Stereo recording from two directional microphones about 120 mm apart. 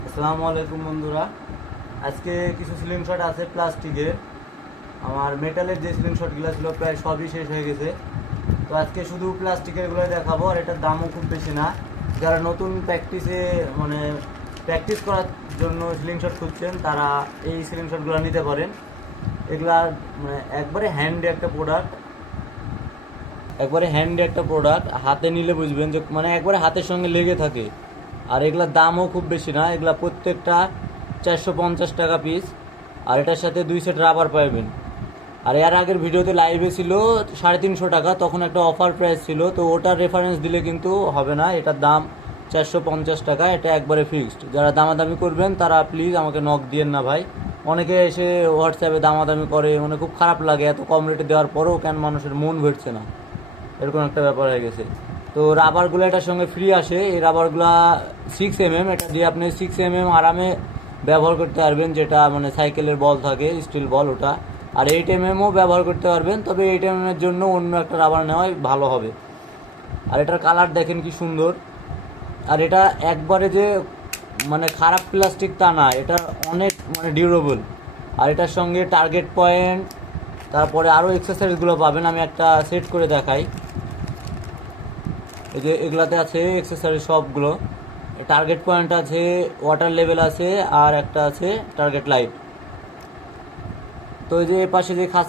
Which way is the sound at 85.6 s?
50° right (ahead or behind).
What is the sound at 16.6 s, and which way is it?
Speech, 20° right (ahead or behind).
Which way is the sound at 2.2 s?
25° right (ahead or behind).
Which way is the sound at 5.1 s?
30° right (ahead or behind).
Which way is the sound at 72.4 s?
45° right (ahead or behind).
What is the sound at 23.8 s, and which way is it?
A man's voice, 50° right (ahead or behind).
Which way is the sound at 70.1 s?
45° right (ahead or behind).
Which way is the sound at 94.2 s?
45° right (ahead or behind).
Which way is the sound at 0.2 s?
35° right (ahead or behind).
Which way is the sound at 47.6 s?
35° right (ahead or behind).